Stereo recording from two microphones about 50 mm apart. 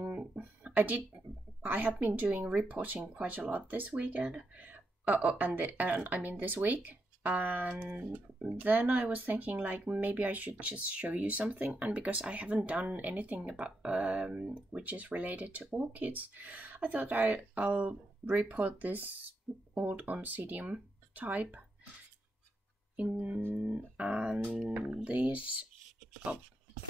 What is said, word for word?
I did. I have been doing reporting quite a lot this weekend, uh, and, the, and I mean this week. And then I was thinking, like, maybe I should just show you something. And because I haven't done anything about um, which is related to orchids, I thought I, I'll report this old Oncidium type. In and these, oh,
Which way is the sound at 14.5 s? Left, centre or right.
Right.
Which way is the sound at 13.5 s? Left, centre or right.
Right.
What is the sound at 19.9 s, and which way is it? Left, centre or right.
Speech, right.